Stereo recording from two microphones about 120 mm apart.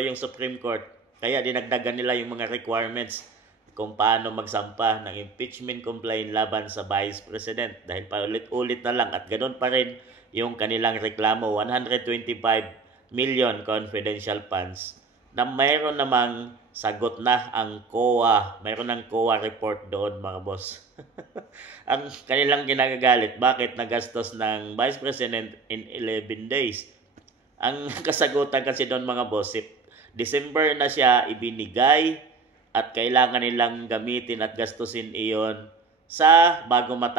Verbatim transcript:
yung Supreme Court. Kaya dinagdagan nila yung mga requirements kung paano magsampa ng impeachment complaint laban sa Vice President. Dahil paulit-ulit na lang at ganun pa rin yung kanilang reklamo, one hundred twenty-five million confidential funds na mayroon namang sagot na ang C O A. Mayroon ng C O A report doon, mga boss. Ang kanilang ginagagalit, bakit nagastos ng Vice President in eleven days? Ang kasagutan kasi doon, mga boss, December na siya ibinigay at kailangan nilang gamitin at gastusin iyon sa bago matapos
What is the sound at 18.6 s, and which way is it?
Speech, 15° right (ahead or behind).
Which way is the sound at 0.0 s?
15° right (ahead or behind).